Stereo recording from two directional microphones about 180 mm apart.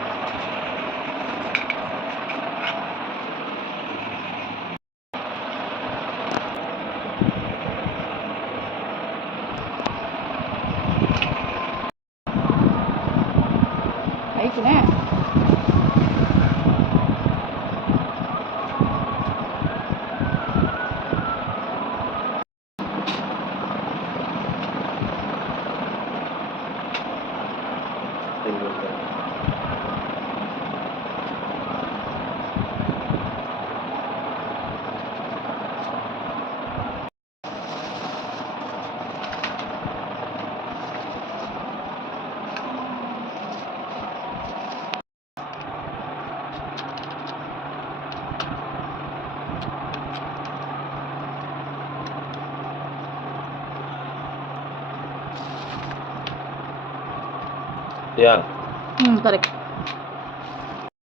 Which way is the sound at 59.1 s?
20° right (ahead or behind).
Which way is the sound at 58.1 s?
45° left (ahead or behind).